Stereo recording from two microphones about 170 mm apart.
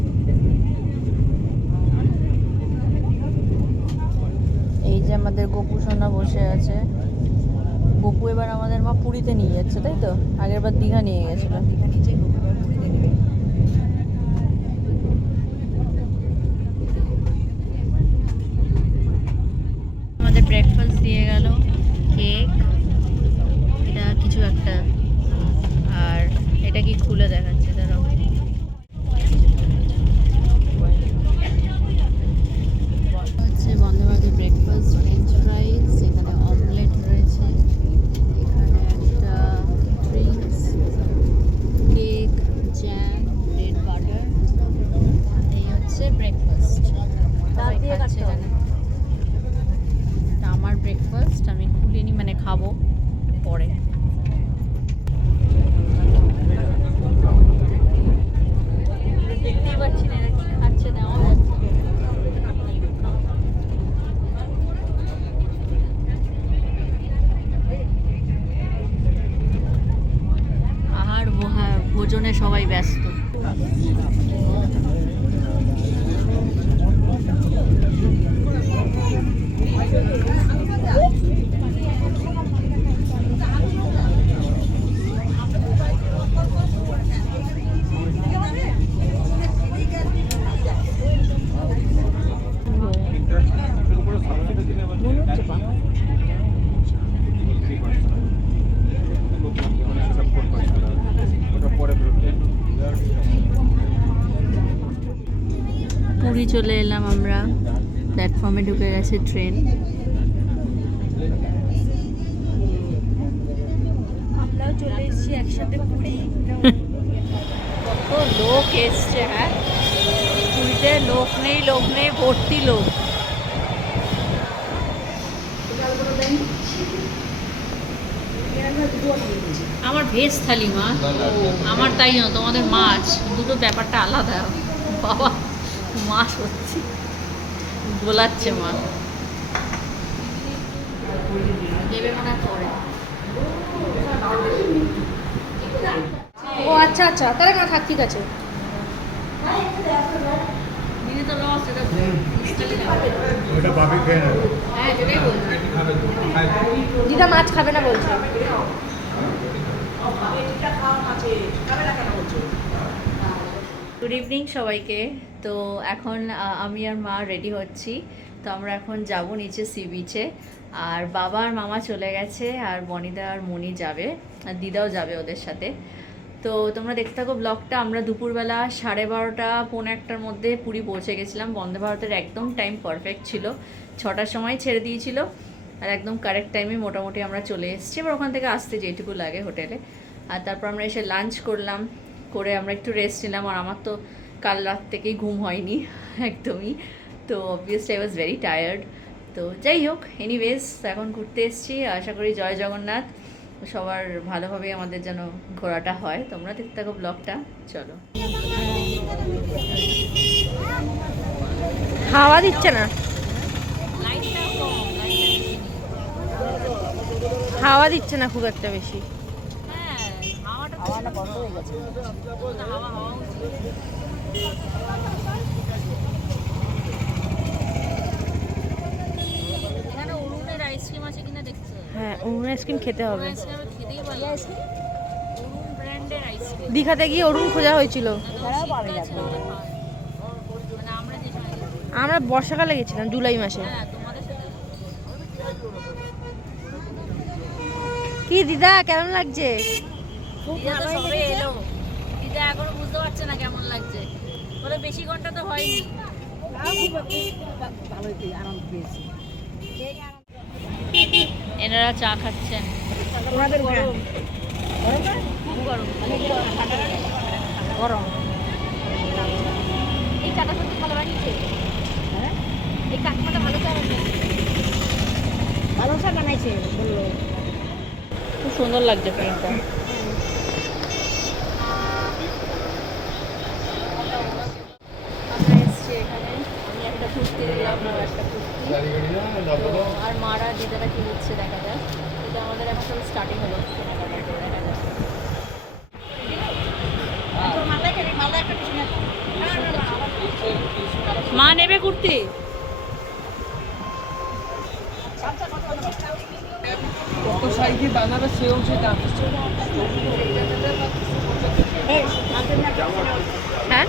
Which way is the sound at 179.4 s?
15° right (ahead or behind).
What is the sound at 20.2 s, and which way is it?
Vehicle, 5° right (ahead or behind).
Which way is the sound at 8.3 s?
5° left (ahead or behind).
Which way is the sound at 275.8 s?
45° left (ahead or behind).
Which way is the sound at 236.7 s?
15° right (ahead or behind).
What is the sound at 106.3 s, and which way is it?
A woman's voice, 5° right (ahead or behind).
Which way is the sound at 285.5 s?
10° right (ahead or behind).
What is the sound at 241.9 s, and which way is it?
Speech, 15° right (ahead or behind).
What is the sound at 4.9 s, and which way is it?
Speech, 20° right (ahead or behind).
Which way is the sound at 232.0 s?
10° right (ahead or behind).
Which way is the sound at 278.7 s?
10° right (ahead or behind).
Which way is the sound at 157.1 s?
15° left (ahead or behind).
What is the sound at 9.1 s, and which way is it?
Speech, 10° right (ahead or behind).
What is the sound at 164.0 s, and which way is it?
A woman's voice, 15° right (ahead or behind).